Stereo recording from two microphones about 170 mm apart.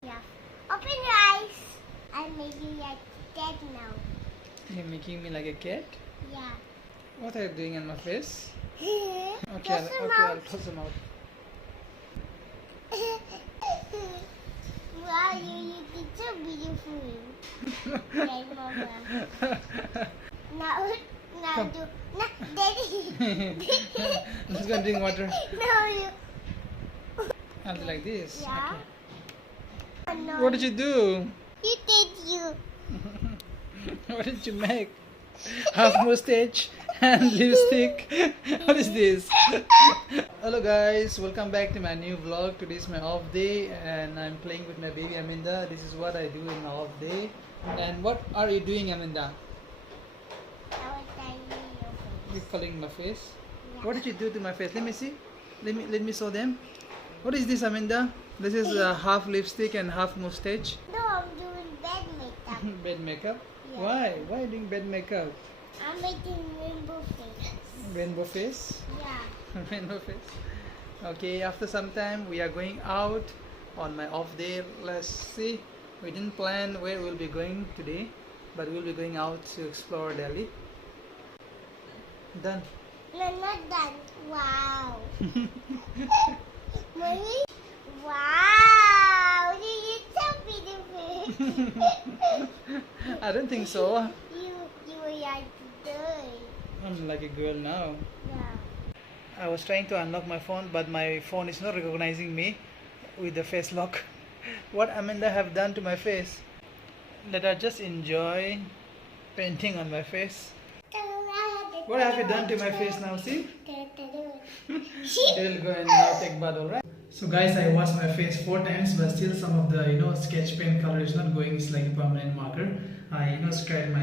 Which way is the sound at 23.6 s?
10° right (ahead or behind).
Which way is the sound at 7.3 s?
5° left (ahead or behind).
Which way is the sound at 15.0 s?
30° right (ahead or behind).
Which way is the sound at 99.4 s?
Centre (ahead or behind).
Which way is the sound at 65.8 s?
30° right (ahead or behind).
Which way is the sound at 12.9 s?
15° right (ahead or behind).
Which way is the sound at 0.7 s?
10° right (ahead or behind).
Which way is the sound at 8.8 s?
15° right (ahead or behind).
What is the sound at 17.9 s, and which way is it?
Speech, 15° right (ahead or behind).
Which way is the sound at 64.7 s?
55° right (ahead or behind).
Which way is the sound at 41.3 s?
5° right (ahead or behind).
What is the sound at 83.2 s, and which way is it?
A child's voice, 15° right (ahead or behind).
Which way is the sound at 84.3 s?
20° right (ahead or behind).